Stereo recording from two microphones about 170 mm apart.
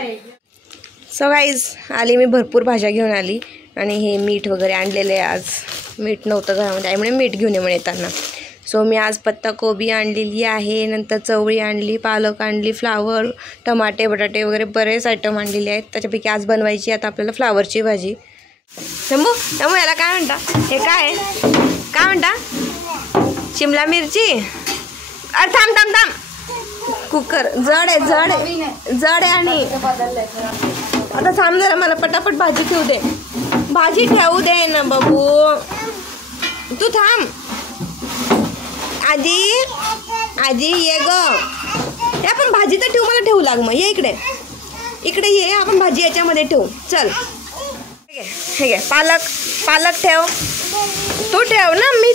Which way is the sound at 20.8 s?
15° left (ahead or behind).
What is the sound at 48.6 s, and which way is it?
Speech, 10° right (ahead or behind).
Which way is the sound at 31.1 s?
20° left (ahead or behind).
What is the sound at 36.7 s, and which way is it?
A woman's voice, 50° left (ahead or behind).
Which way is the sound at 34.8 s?
40° left (ahead or behind).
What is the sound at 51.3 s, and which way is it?
Speech, centre (ahead or behind).